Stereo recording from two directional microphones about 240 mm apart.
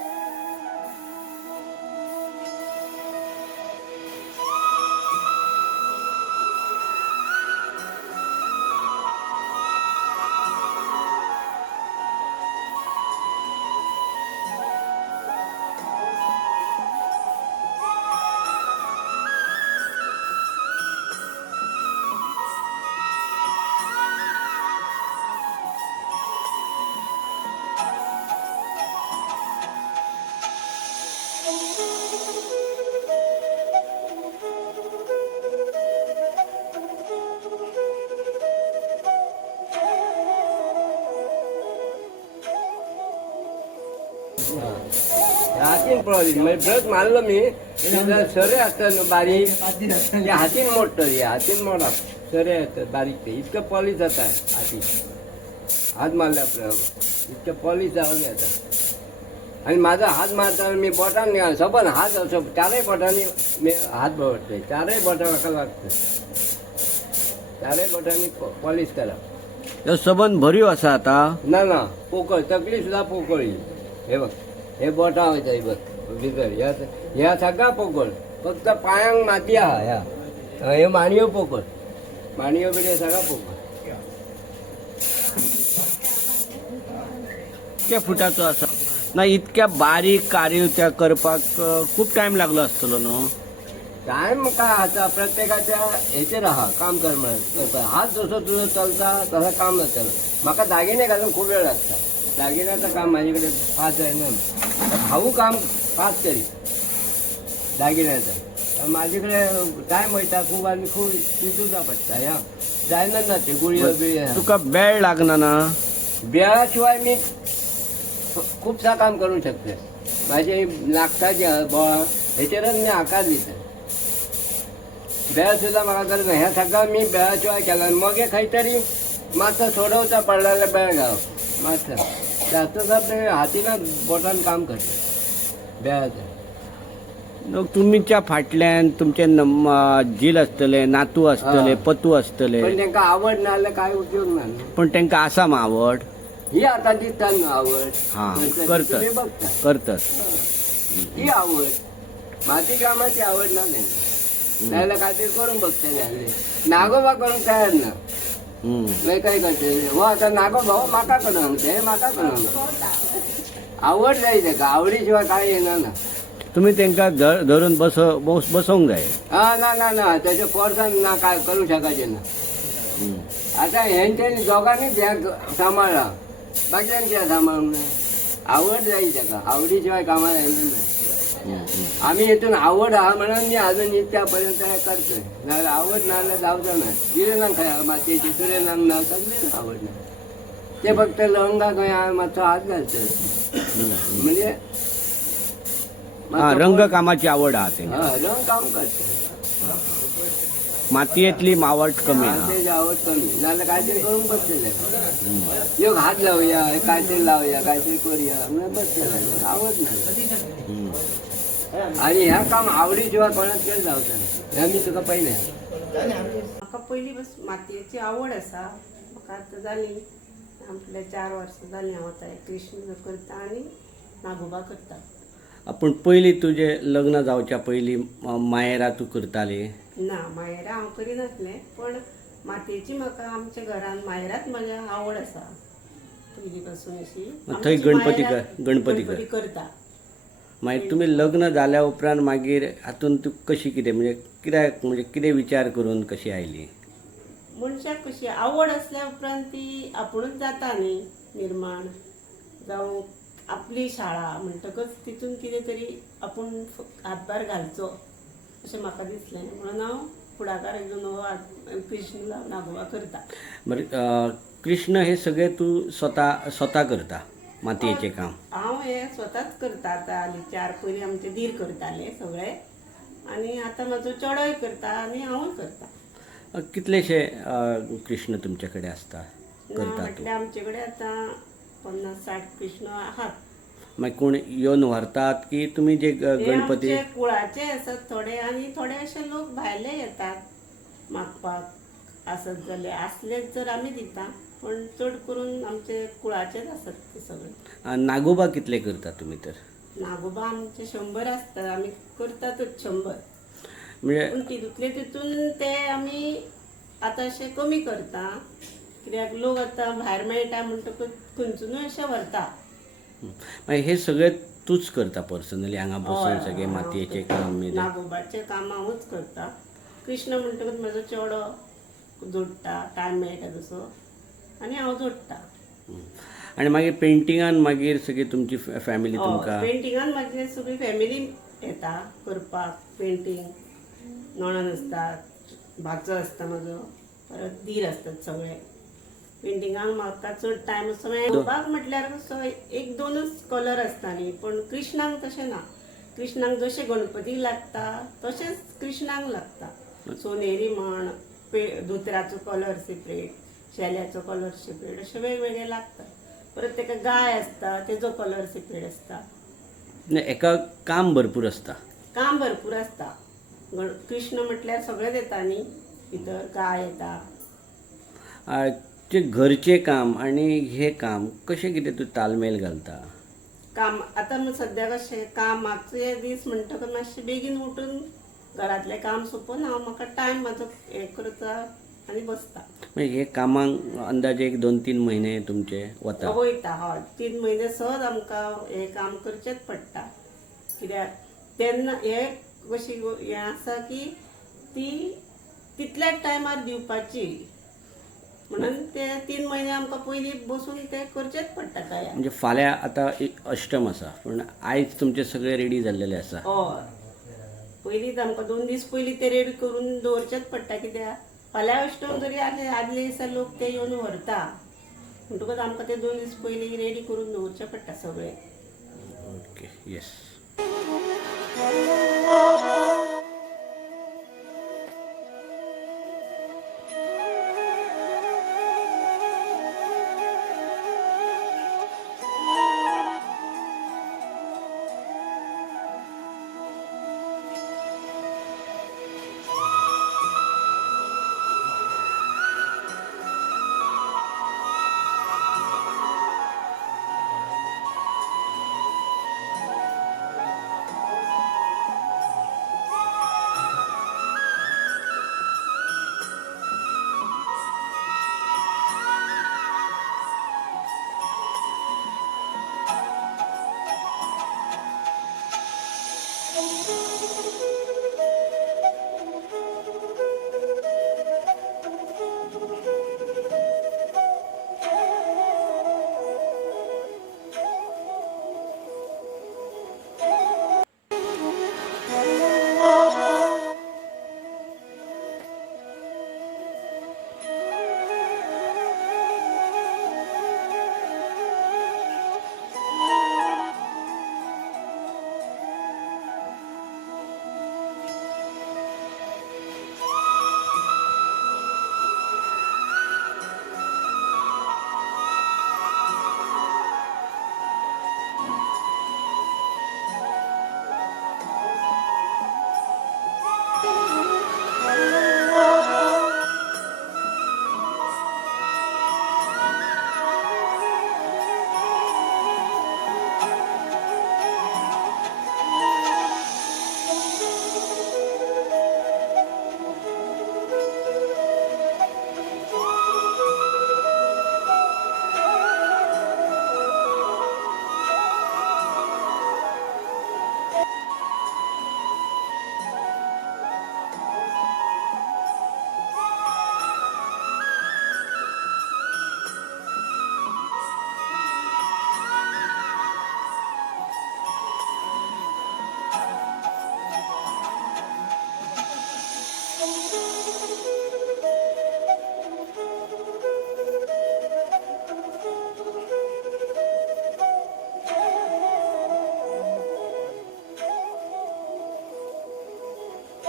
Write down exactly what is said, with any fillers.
हातीन पळवली ब्रश मारलो मी सरे असतात बारीक हातीन मोडट हातीन मोडा सरे असतात बारीक ते इतकं पॉलिश जात आहे हाती हात मारल्या इतकं पॉलिश जाऊन येतात आणि माझा हात मारताना मी बोटान निघाल सबन हात असो चारही बोटांनी मी हात बवडते चारही बोटा वाका लागतं चारही बोटांनी पॉलिश करा सबन भरीव असा आता ना ना पोकळ तकली सुद्धा पोकळी हे बघ हे बोटा वयता बघ भितर ह्या ह्या सगळा पोकळ फक्त पायांक माती आहा ह्या हे माणयो पोकळ माणयो बिडे सगळा पोकळ कितक्या फुटाचो आसा ना इतक्या बारीक कार्य त्या करपाक खूप टायम लागलो आसतलो न्हू टायम काय आसा प्रत्येकाच्या हेचेर आहा काम करता हात जसो तुजो चलता तसा काम जातलो म्हाका दागिने घालून खूप वेळ लागता दागिन्याचं काम माझ्या कडेन पाच जायना हांवू काम पाच तरी दागिन्याचं माझे कडेन टायम वयता खूब आनी खूब चिंतूचा पडटा ह्या जायना ना ते गुळयो बिळयो तुका बेळ लागना ना बेळा शिवाय मी खूपसा काम करूंक शकता माझे नाखटाचे बोळा हेचेरच मी आकार दिता बेळ सुद्दां म्हाका करता ह्या सगळं मी बेळा शिवाय केला मगे खंय तरी मातसो सोडवचा पडला जाल्यार बेळ घालप मातसो जास्त जास्त हातीना बोटान काम करता बेळाचं तुमच्या फाटल्यान तुमचे झील आसतले नातू आसतले पतू आसतले पण तांकां आवड ना जाल्यार कांय उपयोग ना पण तांकां आसा मा आवड ही आतां दिसता न्हू आवड हा करतात करतात ही आवड माती कामाची आवड ना तांकां नाजाल्यार काहीतरी करून बघतले नागोबा करूंक तयार ना नाही काय करते हो आता नागोबा हो म्हाका करूंक ते म्हाका करूंक आवड जाय ताका आवडी शिवाय काय येना ना तुम्ही तांकां धरून बस बसोवंक जाय हा ना ना ना त्याच्या फोर्सान ना काय करूंक शकायचे ना आता हेंच्यांनी दोगांनीच ह्या सांबाळ्ळा बाकीच्यांनी ह्या सांबाळूंक जाय आवड जाय ताका आवडी शिवाय कामार येना ना आम्ही हेतून आवड आहा म्हणून मी अजून इतक्या पर्यंत हे करतोय नाजाल्यार आवड ना जाल्यार जावचो ना गिरेनांक खंय मातयेची सुरेनांक ना सगळें आवड ना ते फक्त लवंगाक खंय मातसो हात घालतात म्हणजे रंग कामाची आवड आहा ते रंग काम करता मातयेंतली आवड कमी मातयेची आवड कमी नाजाल्यार कांयतरी करूंक बसतले ह्यो हात लावया कांयतरी लावया कांयतरी करूया म्हणून बसतले आवड ना आणि ह्या काम आवडी शिवाय कोणाच केलं जावचं ह्या मी तुका पयलें म्हाका पयलीं बस मातयेची आवड आसा म्हाका आतां जाली आपल्या चार वर्सां जालीं हांव आतां कृष्ण करता आनी नागोबा करता पूण पयलीं तुजें लग्न जावच्या पयलीं मायेरा तूं करताली ना मायेरा हांव करिनासलें पण मातयेची म्हाका आमच्या घरान मायरात म्हाज्या आवड आसा पयलीं पासून अशी थंय गणपती गणपती करता मागीर तुमी लग्न जाल्या उपरांत मागीर हातून तूं कशी कितें म्हणजे कित्याक म्हणजे कितें विचार करून कशी आयली मनशाक कशी आवड आसल्या उपरांत ती आपुणूच जाता न्ही निर्माण जावं आपली शाळा म्हणटकच तितून कितें तरी आपूण हातभार घालचो अशें म्हाका दिसलें म्हणून हांव फुडाकार घेवन हो कृष्ण नागोबा करता बरें कृष्ण हे सगळें तूं स्वता स्वता करता मातयेचें काम हांव हें स्वताच करता आतां हालीं चार पयलीं आमचे धीर करताले सगळे आनी आतां म्हाजो चेडोय करता आनी हांवूय करता कितलेशे कृष्ण तुमचे कडेन आसता करता म्हटल्यार आमचे कडेन आतां पन्नास साठ कृष्ण आहात मागीर कोण येवन व्हरतात की तुमी जे गणपती कुळाचे आसात थोडे आनी थोडे अशे लोक भायले येतात मागपाक आसत जाल्यार असलेच जर आमी दिता पण चड करून आमचे कुळाचेच आसत ते सगळे. नागोबा कितले करता तुमी तर? नागोबा आमचे शंबर आसतात, आमी करतातच शंबर. म्हणजे तितूंतले तितून ते आमी आतां अशें कमी करता कित्याक लोक आतां भायर मेळटा म्हणटकूच खंयचूनय अशें व्हरता. हे सगळे तूच करता पर्सनली हांगा बसून सगळे मातयेचें काम? नागोबाचें काम हांवूच करता. कृष्ण म्हणटकूच म्हजो चेडो जोडटा टायम मेळटा तसो आनी हांव जोडटा. आनी मागीर पेंटिंगान मागीर सगळी तुमची फॅमिली तुमकां? पेंटिंगान मागीर सगळी फॅमिली येता करपाक. पेंटींग नणन आसतात, भाचो आसता म्हजो, परत धीर आसतात सगळे. पेंटिंगाक म्हाका चड टायम असो मेळपाक म्हटल्यार कसो एक दोनच कलर आसता न्ही, पण कृष्णांक तशें ना. कृष्णांक जशें गणपतीक लागता तशेंच कृष्णांक लागता. सोनेरी म्हण, पे धोतराचो कलर सेपरेट, शेल्याचो कलर सेपरेट, अशें वेगवेगळे लागता. परत ताका गाय आसता तेजो कलर सेपरेट आसता. एका काम भरपूर आसता. काम भरपूर आसता. कृष्ण म्हटल्यार सगळेच येता न्ही, भितर गाय येता. जे घरचे काम आणि हे काम कशें कितें तूं तालमेल घालता? काम आतां सद्याक अशें कामाचे दीस म्हणटकच मातशें बेगीन उठून घरांतलें काम सोंपोवन हांव म्हाका टायम म्हाजो हें करता आनी बसता. म्हणजे हे कामाक अंदाजे एक दोन तीन म्हयने तुमचे वता? वयता हय. तीन म्हयने सहज आमकां हें काम करचेंच पडटा. कित्याक तेन्ना हे कशी हें आसा की ती तितल्याच टायमार दिवपाची म्हणून ते तीन म्हयने आमकां पयलीं बसून ते करचेच पडटा तयार. म्हणजे फाल्यां आतां अष्टम आसा पण आयज तुमचे सगळे रेडी जाल्लेले आसा? हय. पयलींच आमकां दोन दीस पयलीं ते रेडी करून दवरचेच पडटा. कित्याक फाल्यां अष्टम जरी आदले दिसा लोक ते येवन व्हरता म्हणटकूच आमकां ते दोन दीस पयलीं रेडी करून दवरचें पडटा सगळें. ओके. येस.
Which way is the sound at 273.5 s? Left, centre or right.
Centre.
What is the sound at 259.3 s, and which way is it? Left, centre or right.
Speech, centre.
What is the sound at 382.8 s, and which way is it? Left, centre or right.
Speech, centre.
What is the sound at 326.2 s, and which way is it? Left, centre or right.
Speech, centre.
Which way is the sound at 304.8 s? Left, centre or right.
Centre.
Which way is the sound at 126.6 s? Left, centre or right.
Centre.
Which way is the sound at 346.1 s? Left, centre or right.
Centre.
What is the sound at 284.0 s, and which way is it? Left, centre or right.
Speech, centre.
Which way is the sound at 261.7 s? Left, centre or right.
Centre.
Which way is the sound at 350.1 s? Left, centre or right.
Centre.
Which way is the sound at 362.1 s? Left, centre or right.
Centre.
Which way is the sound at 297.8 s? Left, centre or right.
Centre.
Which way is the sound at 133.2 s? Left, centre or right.
Centre.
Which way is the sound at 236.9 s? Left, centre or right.
Centre.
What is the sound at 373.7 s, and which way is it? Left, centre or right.
Speech, centre.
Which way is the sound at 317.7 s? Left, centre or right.
Centre.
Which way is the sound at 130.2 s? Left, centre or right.
Centre.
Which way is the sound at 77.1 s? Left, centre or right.
Centre.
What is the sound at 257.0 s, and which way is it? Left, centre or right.
Speech, centre.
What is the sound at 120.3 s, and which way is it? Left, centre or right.
Speech, centre.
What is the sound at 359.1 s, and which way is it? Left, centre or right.
Speech, centre.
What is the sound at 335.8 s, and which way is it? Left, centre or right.
Speech, centre.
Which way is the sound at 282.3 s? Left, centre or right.
Left.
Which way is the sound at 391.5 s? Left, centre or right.
Centre.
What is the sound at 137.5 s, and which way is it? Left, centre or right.
Speech, centre.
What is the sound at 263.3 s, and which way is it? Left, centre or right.
Speech, centre.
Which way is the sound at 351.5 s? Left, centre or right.
Centre.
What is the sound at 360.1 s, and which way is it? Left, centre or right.
Speech, centre.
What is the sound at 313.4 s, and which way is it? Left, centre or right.
Speech, centre.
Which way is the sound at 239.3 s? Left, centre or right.
Centre.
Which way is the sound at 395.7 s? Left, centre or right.
Centre.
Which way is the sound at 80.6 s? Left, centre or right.
Right.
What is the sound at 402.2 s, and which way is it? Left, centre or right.
Speech, centre.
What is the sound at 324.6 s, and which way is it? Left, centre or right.
Speech, centre.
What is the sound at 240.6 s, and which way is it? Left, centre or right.
A man's voice, centre.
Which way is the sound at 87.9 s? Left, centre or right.
Centre.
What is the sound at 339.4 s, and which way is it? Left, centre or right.
A woman's voice, centre.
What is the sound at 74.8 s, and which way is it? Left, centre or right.
Speech, centre.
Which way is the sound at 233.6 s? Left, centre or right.
Centre.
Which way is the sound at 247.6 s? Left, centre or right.
Centre.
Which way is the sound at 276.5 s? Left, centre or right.
Centre.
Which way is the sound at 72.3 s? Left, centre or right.
Centre.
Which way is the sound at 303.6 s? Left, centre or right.
Centre.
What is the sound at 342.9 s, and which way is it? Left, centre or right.
A woman's voice, centre.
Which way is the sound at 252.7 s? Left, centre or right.
Centre.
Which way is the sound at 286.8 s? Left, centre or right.
Centre.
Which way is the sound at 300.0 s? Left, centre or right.
Centre.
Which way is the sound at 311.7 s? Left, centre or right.
Left.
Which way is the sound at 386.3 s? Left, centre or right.
Centre.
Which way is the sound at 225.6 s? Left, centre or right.
Centre.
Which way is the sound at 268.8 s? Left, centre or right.
Centre.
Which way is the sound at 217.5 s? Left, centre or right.
Centre.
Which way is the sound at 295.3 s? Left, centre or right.
Centre.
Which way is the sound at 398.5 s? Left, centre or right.
Centre.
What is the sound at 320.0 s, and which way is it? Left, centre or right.
Speech, centre.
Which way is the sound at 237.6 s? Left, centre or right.
Centre.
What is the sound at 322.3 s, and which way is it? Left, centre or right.
Speech, centre.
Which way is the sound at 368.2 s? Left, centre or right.
Centre.